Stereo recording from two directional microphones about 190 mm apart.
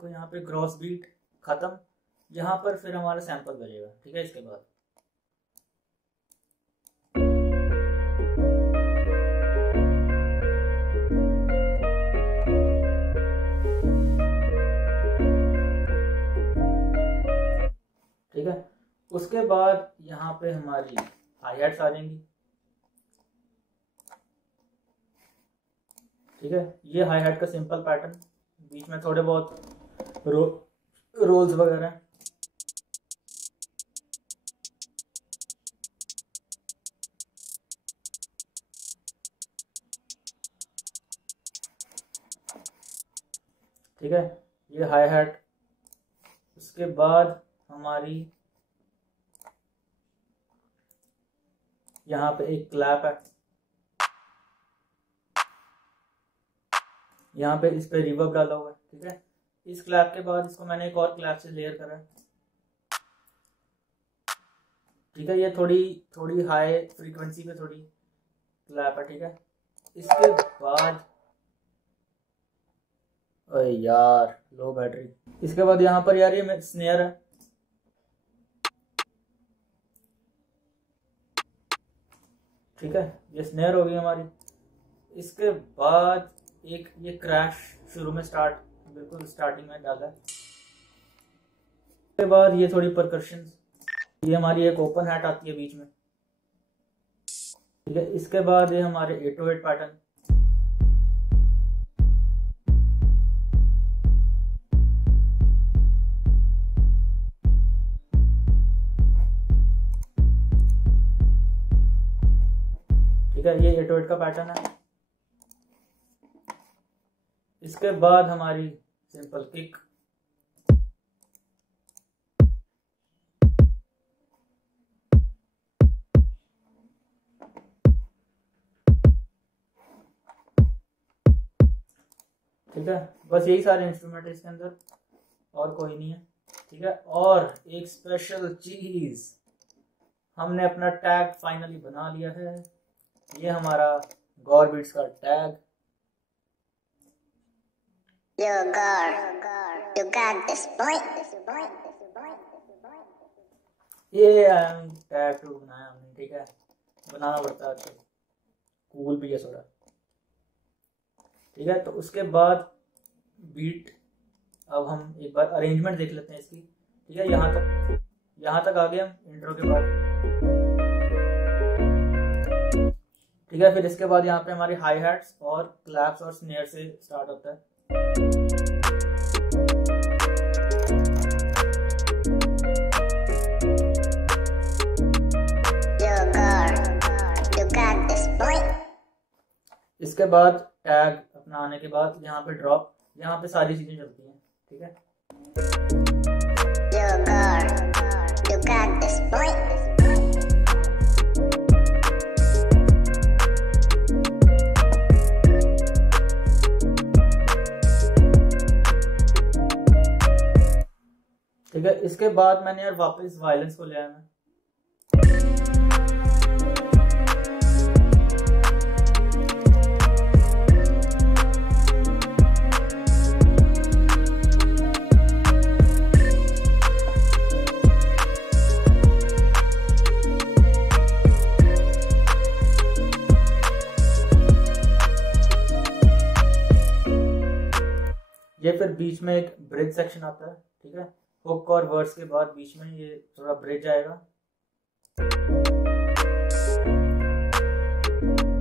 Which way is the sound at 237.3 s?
15° right (ahead or behind).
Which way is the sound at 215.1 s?
Centre (ahead or behind).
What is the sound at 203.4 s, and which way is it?
Music, centre (ahead or behind).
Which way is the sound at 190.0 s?
20° left (ahead or behind).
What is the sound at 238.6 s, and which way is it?
Speech, 20° left (ahead or behind).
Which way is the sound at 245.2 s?
Centre (ahead or behind).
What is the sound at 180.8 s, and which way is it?
Music, centre (ahead or behind).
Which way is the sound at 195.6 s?
Centre (ahead or behind).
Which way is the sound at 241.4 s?
15° left (ahead or behind).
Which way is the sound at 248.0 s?
Centre (ahead or behind).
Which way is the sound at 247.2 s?
20° right (ahead or behind).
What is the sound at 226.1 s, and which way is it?
Music, centre (ahead or behind).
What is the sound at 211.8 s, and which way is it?
Speech, 20° left (ahead or behind).